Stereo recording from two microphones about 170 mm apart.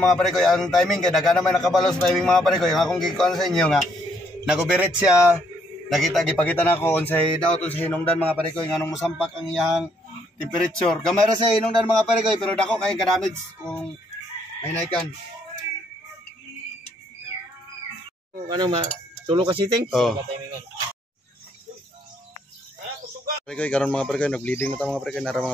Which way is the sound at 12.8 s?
5° left (ahead or behind).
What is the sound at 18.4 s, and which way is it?
Speech, 25° right (ahead or behind).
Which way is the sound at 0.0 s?
Centre (ahead or behind).